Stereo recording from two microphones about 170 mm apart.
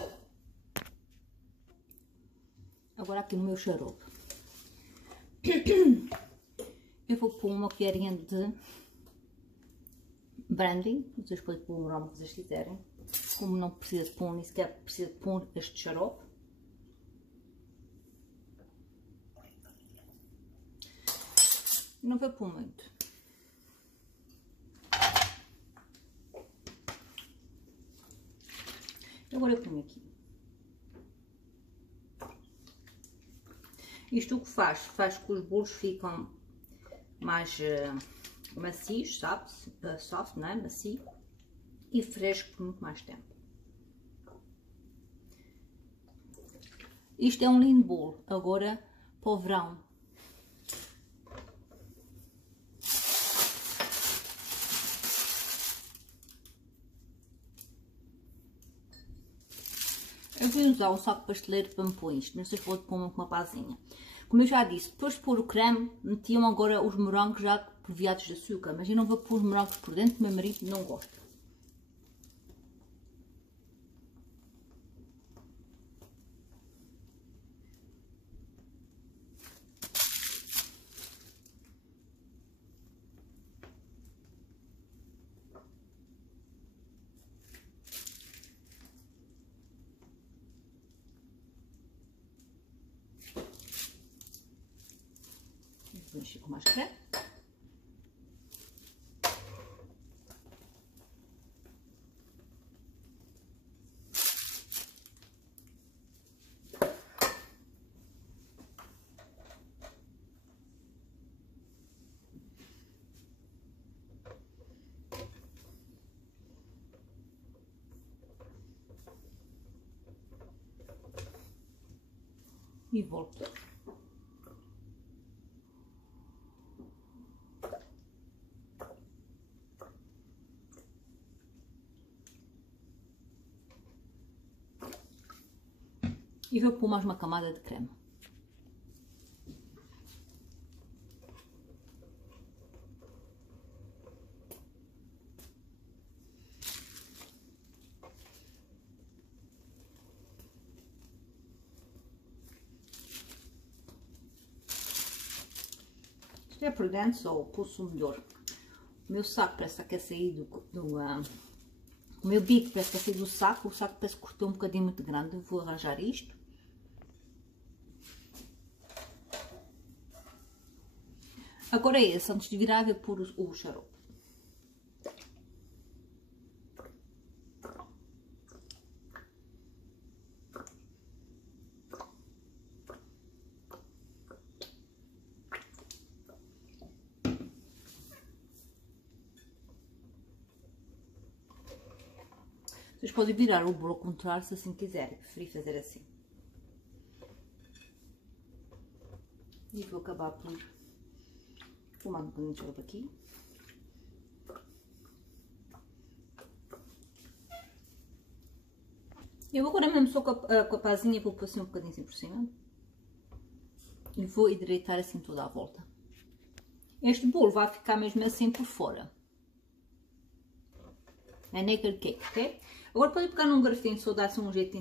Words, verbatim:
Agora aqui no meu xarope, eu vou pôr uma colherinha de brandy. Vocês podem pôr o aroma que vocês quiserem. Como não precisa de pôr, nem sequer precisa de pôr este xarope. Não vou pôr muito. Agora eu ponho aqui. Isto o que faz? Faz que os bolos ficam mais uh, macios, sabe? Uh, soft, não é? Macio. E fresco por muito mais tempo. Isto é um lindo bolo. Agora para o verão. Eu vou usar um saco pasteleiro para me pôr isto, mas vocês podem pôr com uma pazinha. Como eu já disse, depois de pôr o creme, metiam agora os morangos já polvilhados de açúcar, mas eu não vou pôr os morangos por dentro, meu marido não gosta. Vou encher com mais creme. E volto. E vou pôr mais uma camada de creme. Isto é por dentro, ou pulso melhor. O meu saco parece que é saído do... Uh, o meu bico parece que é saído do saco. O saco parece que cortou um bocadinho muito grande. Eu vou arranjar isto. Agora é esse, antes de virar, eu pôr o, o xarope. Vocês podem virar o bolo ao contrário se assim quiserem, preferi fazer assim. E vou acabar por tomar um bocadinho de xarope aqui. Eu agora mesmo só com a, com a pazinha vou pôr assim um bocadinho assim por cima. E vou endireitar assim toda a volta. Este bolo vai ficar mesmo assim por fora. É naked cake, ok? Agora podem pegar num garfinho só dar-se um jeitinho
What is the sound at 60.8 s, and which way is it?
Speech, 40° right (ahead or behind).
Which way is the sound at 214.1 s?
35° right (ahead or behind).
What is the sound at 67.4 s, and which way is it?
Speech, 35° right (ahead or behind).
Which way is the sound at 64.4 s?
35° right (ahead or behind).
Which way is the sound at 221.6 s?
35° right (ahead or behind).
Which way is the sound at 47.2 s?
40° right (ahead or behind).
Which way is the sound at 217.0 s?
35° right (ahead or behind).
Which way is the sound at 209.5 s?
35° right (ahead or behind).